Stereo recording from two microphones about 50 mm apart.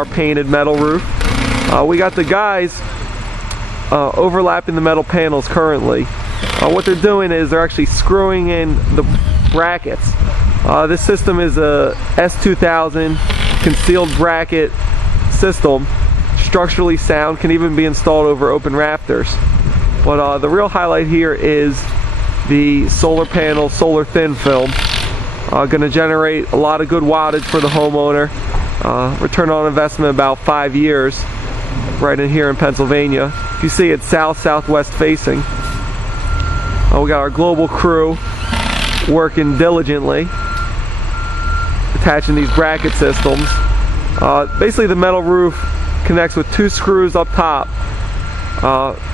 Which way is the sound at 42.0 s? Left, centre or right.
Right.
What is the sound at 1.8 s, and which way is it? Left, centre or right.
Speech, right.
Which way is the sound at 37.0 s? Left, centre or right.
Right.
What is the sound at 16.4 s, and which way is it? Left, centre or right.
Speech, right.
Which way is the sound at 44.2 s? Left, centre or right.
Right.